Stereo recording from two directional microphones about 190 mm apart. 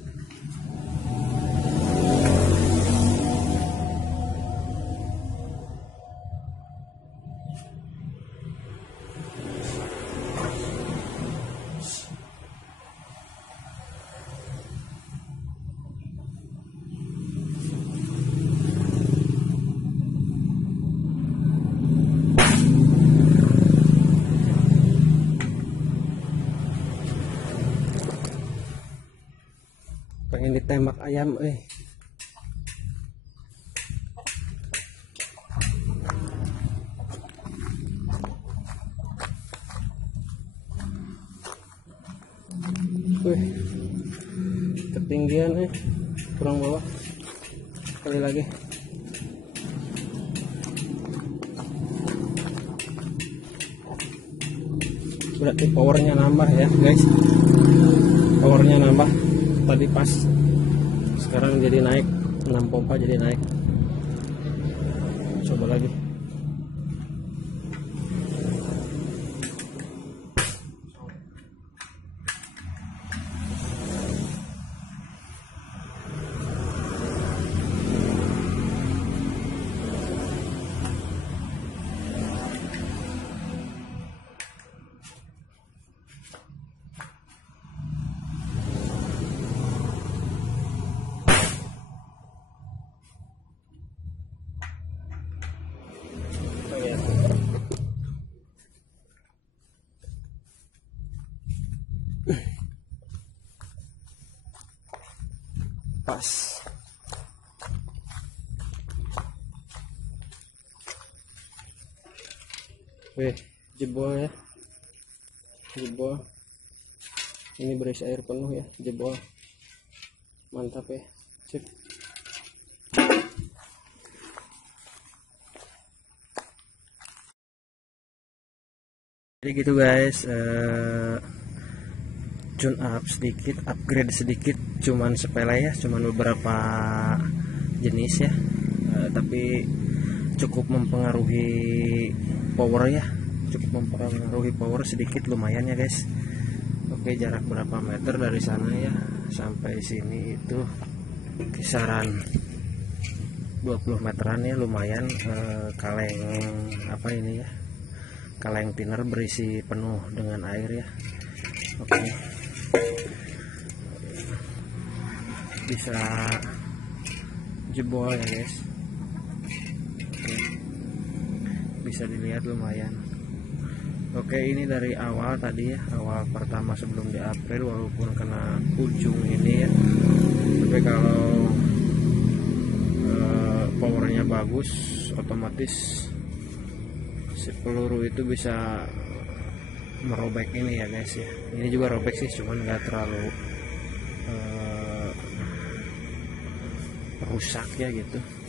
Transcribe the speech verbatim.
Panginit tayo makayam eh. Wih, ketinggian eh, kurang bawah. Sekali lagi. Berarti powernya nambah ya guys. Powernya nambah. Tadi pas, sekarang jadi naik, enam pompa jadi naik. Coba lagi. Pas. Wih, jebol ya. Jebol. Ini berisi air penuh ya, jebol. Mantap ya. Sip. Jadi gitu guys, uh, tune up sedikit, upgrade sedikit, cuman sepele ya, cuman beberapa jenis ya, uh, tapi cukup mempengaruhi power ya, cukup mempengaruhi power sedikit, lumayan ya guys. Oke, jarak berapa meter dari sana ya sampai sini itu kisaran dua puluh meteran ya, lumayan. Uh, kaleng apa ini ya, kaleng thinner berisi penuh dengan air ya. Oke, bisa jebol ya guys. Oke, bisa dilihat lumayan. Oke, ini dari awal tadi ya, awal pertama sebelum di upgrade, walaupun kena ujung ini ya, tapi kalau uh, powernya bagus, otomatis si peluru itu bisa merobek ini ya guys ya. Ini juga robek sih, cuman nggak terlalu uh, rusak ya gitu.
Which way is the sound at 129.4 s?
Centre (ahead or behind).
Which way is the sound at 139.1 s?
10° right (ahead or behind).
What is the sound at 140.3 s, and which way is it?
Speech, 5° right (ahead or behind).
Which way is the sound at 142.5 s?
Centre (ahead or behind).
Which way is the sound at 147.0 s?
Centre (ahead or behind).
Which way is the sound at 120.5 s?
5° left (ahead or behind).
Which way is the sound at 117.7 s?
10° left (ahead or behind).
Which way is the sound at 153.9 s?
Centre (ahead or behind).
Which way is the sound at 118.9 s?
10° left (ahead or behind).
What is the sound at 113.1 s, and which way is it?
Speech, centre (ahead or behind).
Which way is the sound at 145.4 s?
10° right (ahead or behind).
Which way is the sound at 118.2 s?
25° left (ahead or behind).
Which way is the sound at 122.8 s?
10° left (ahead or behind).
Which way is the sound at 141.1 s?
10° right (ahead or behind).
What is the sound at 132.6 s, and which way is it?
Speech, 10° right (ahead or behind).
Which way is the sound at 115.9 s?
10° left (ahead or behind).